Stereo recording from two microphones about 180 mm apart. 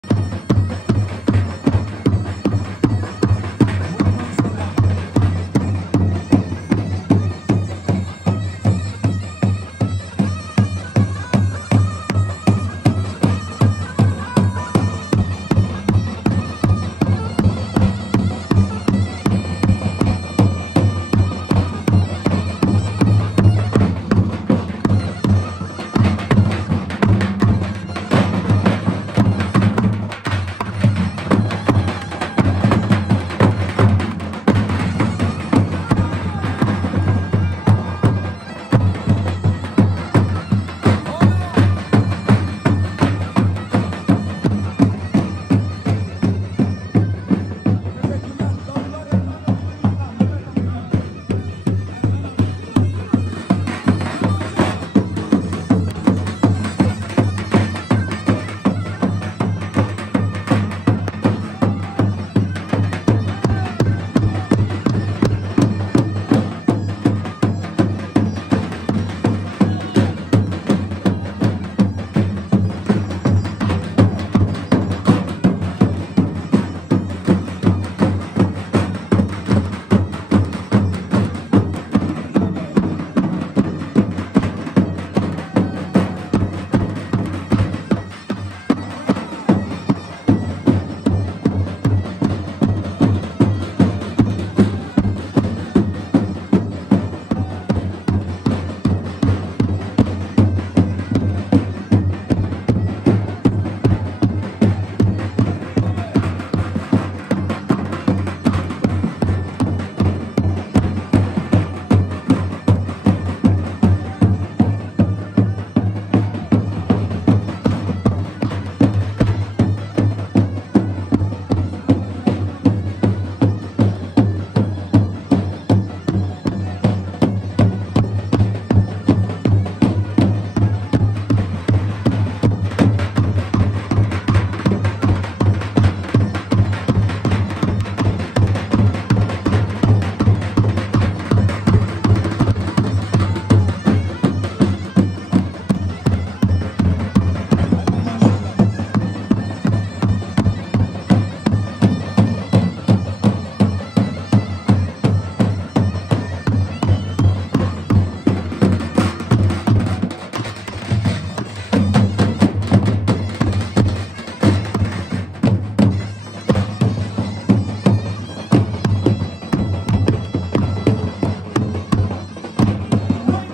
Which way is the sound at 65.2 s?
Centre (ahead or behind).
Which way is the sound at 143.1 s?
Centre (ahead or behind).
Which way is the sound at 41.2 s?
5° left (ahead or behind).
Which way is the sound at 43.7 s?
5° left (ahead or behind).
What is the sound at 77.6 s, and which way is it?
Music, centre (ahead or behind).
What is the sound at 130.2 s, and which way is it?
Music, 40° left (ahead or behind).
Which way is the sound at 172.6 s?
25° left (ahead or behind).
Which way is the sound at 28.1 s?
Centre (ahead or behind).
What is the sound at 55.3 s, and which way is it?
Music, 20° right (ahead or behind).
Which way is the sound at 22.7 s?
5° left (ahead or behind).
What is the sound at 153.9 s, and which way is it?
Music, centre (ahead or behind).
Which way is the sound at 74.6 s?
25° right (ahead or behind).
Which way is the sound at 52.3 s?
40° right (ahead or behind).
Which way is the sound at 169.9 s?
45° left (ahead or behind).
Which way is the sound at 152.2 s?
Centre (ahead or behind).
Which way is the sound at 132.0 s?
Centre (ahead or behind).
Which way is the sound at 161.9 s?
20° right (ahead or behind).